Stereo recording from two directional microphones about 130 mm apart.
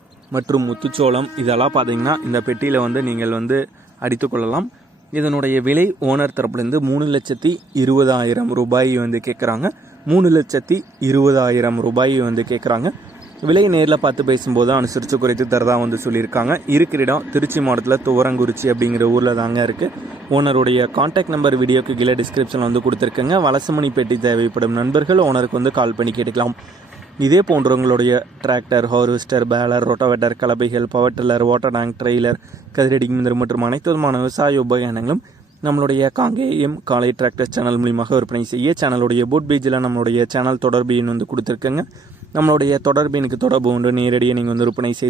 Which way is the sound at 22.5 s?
45° right (ahead or behind).